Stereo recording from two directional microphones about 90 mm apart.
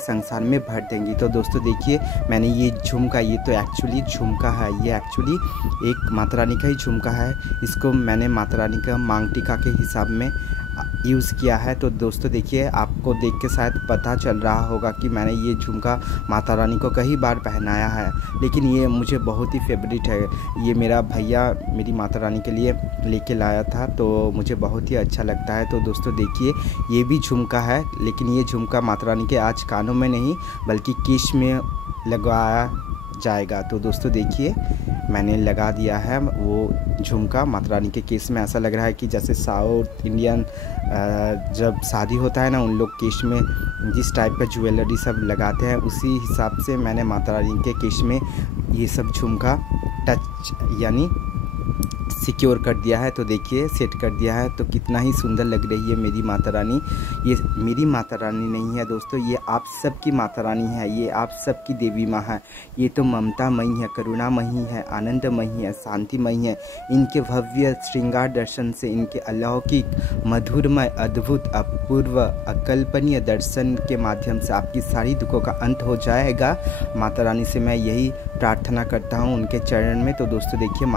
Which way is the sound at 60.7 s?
30° left (ahead or behind).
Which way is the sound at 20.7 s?
40° left (ahead or behind).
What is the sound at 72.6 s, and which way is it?
Speech, 40° left (ahead or behind).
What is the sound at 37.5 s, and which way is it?
Speech, 45° left (ahead or behind).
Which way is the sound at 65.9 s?
40° left (ahead or behind).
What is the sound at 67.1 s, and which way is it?
Speech, 30° left (ahead or behind).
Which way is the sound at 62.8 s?
20° left (ahead or behind).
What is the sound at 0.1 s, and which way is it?
Speech, 35° left (ahead or behind).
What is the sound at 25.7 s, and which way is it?
Speech, 30° left (ahead or behind).